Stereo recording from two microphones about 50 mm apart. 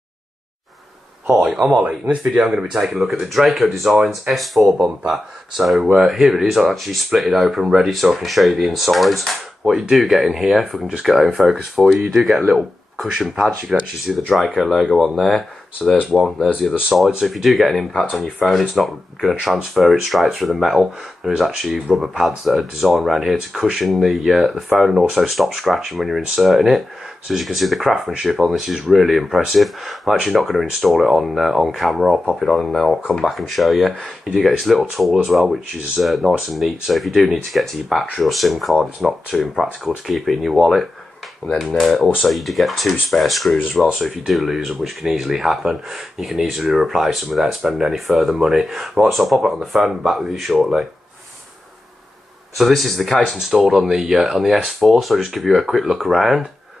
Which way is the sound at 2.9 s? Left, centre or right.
Centre.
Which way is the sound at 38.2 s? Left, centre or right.
Centre.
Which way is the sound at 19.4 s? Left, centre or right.
Centre.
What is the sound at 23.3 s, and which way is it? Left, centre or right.
Speech, centre.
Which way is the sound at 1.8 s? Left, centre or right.
Right.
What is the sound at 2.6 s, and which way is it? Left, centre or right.
Speech, centre.